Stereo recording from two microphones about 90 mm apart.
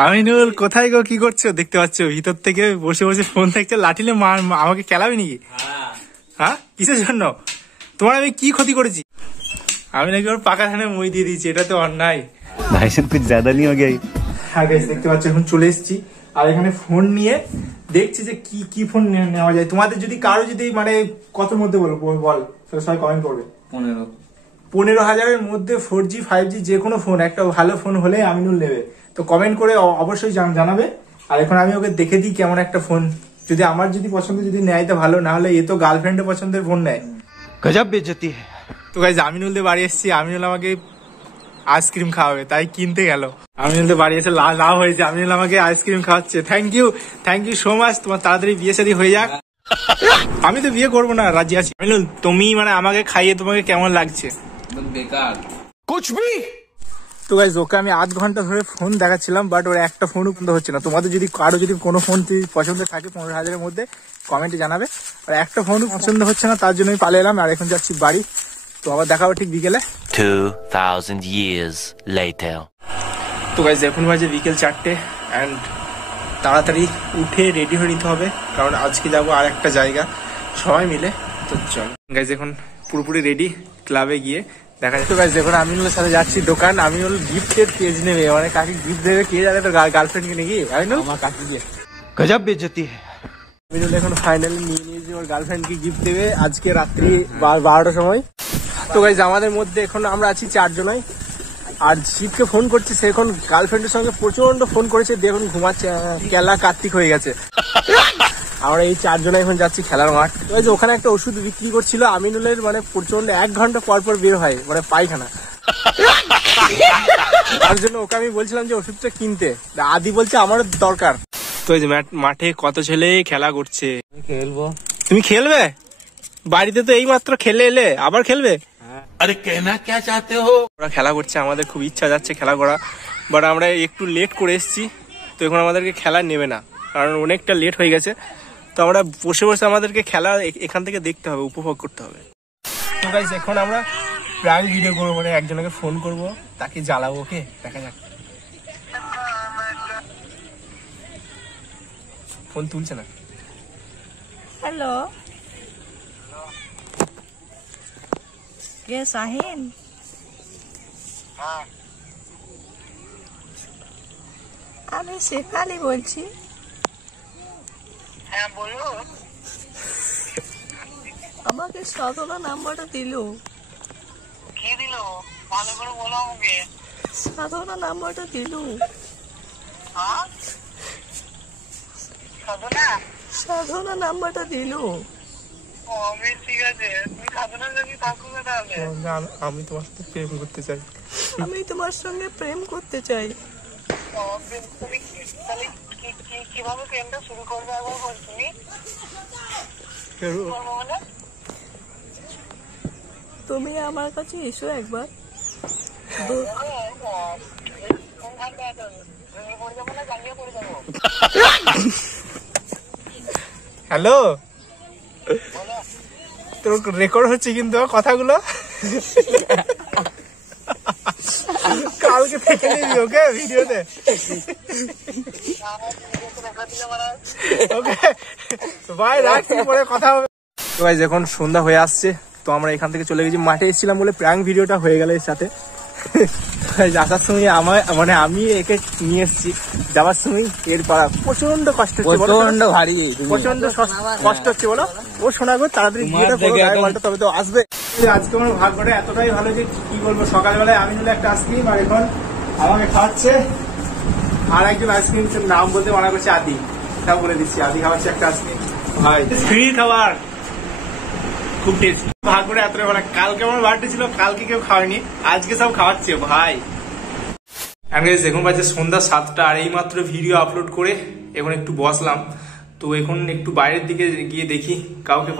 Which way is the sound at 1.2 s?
Centre (ahead or behind).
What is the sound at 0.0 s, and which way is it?
A man's voice, centre (ahead or behind).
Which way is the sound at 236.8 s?
Centre (ahead or behind).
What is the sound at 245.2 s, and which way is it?
Speech, 15° right (ahead or behind).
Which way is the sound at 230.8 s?
Centre (ahead or behind).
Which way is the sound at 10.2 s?
Centre (ahead or behind).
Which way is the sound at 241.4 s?
20° right (ahead or behind).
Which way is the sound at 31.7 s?
Centre (ahead or behind).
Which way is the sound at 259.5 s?
15° left (ahead or behind).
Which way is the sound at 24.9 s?
Centre (ahead or behind).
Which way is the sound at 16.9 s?
25° left (ahead or behind).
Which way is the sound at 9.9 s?
15° left (ahead or behind).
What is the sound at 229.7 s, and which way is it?
Speech, 20° left (ahead or behind).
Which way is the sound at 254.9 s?
20° left (ahead or behind).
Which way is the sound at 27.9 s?
25° left (ahead or behind).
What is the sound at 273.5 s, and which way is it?
A man's voice, 10° left (ahead or behind).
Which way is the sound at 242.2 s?
40° left (ahead or behind).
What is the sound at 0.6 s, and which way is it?
A man's voice, 15° left (ahead or behind).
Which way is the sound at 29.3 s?
Centre (ahead or behind).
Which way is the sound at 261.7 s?
20° left (ahead or behind).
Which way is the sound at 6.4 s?
Centre (ahead or behind).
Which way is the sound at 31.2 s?
15° left (ahead or behind).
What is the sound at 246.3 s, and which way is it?
Speech, 30° right (ahead or behind).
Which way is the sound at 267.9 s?
10° left (ahead or behind).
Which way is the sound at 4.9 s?
15° left (ahead or behind).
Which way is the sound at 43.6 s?
15° left (ahead or behind).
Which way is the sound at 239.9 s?
25° right (ahead or behind).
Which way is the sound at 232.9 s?
30° left (ahead or behind).